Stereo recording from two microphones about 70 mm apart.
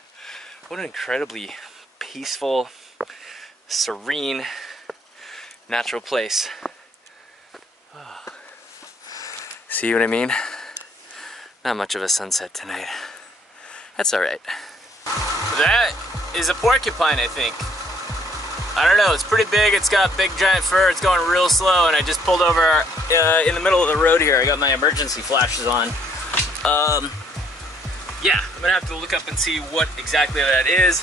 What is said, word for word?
What an incredibly peaceful, serene, natural place. Oh. See what I mean? Not much of a sunset tonight. That's alright. That is a porcupine, I think. I don't know, it's pretty big, it's got big giant fur, it's going real slow, and I just pulled over uh, in the middle of the road here. I got my emergency flashes on. Um, yeah, I'm gonna have to look up and see what exactly that is.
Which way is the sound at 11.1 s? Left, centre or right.
Centre.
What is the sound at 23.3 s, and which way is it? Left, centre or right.
Speech, centre.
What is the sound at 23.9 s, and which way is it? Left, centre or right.
Speech, left.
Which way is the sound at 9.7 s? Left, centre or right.
Left.